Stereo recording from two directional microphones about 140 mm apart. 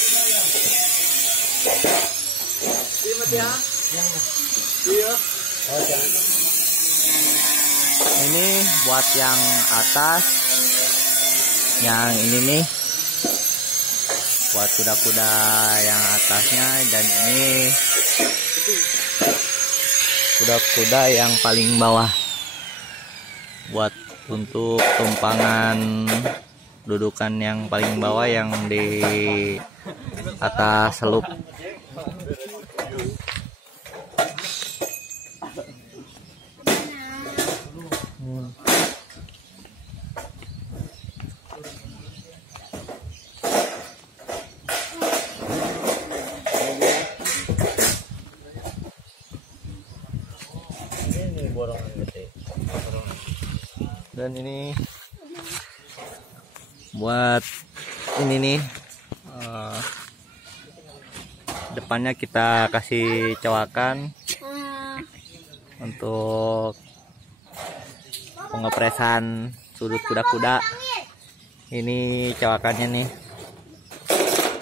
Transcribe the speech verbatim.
Đi mà dia? Iya. Oh, jangan. Ini buat yang atas. Yang ini nih buat kuda-kuda yang atasnya, dan ini kuda-kuda yang paling bawah buat untuk tumpangan dudukan yang paling bawah yang di atas seluk. Hmm. Dan ini buat ini nih uh, depannya kita kasih cowakan untuk pengepresan sudut kuda-kuda. Ini cowakannya nih.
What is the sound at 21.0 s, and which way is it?
Speech, 10° right (ahead or behind).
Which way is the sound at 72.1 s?
30° left (ahead or behind).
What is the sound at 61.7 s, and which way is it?
Speech, 5° left (ahead or behind).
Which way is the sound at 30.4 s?
15° left (ahead or behind).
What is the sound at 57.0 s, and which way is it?
Speech, 30° left (ahead or behind).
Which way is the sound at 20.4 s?
10° left (ahead or behind).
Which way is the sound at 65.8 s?
10° left (ahead or behind).